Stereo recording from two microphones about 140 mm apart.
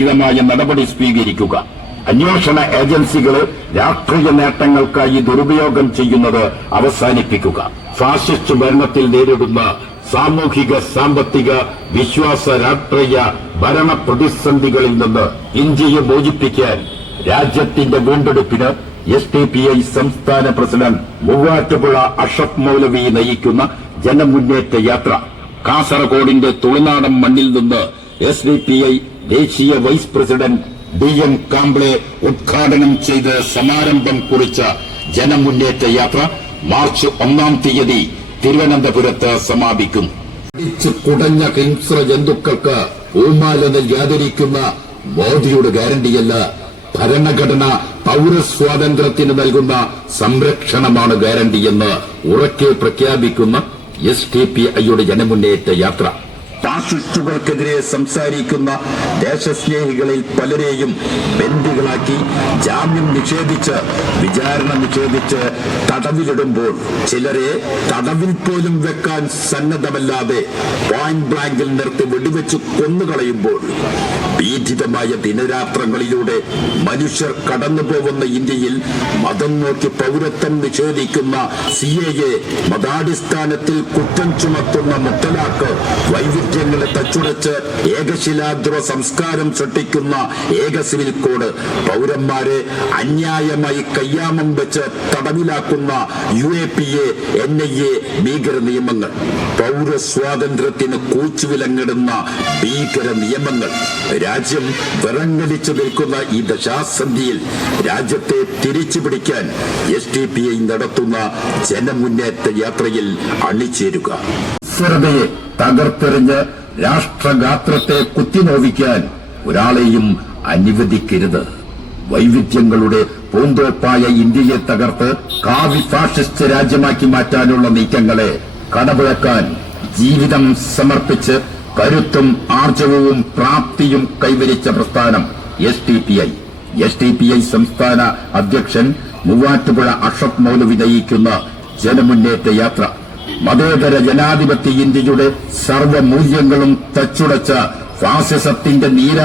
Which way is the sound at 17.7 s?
Centre (ahead or behind).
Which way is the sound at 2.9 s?
20° left (ahead or behind).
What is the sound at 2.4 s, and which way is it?
A man's voice, 5° left (ahead or behind).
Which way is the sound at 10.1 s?
30° left (ahead or behind).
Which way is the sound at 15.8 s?
10° left (ahead or behind).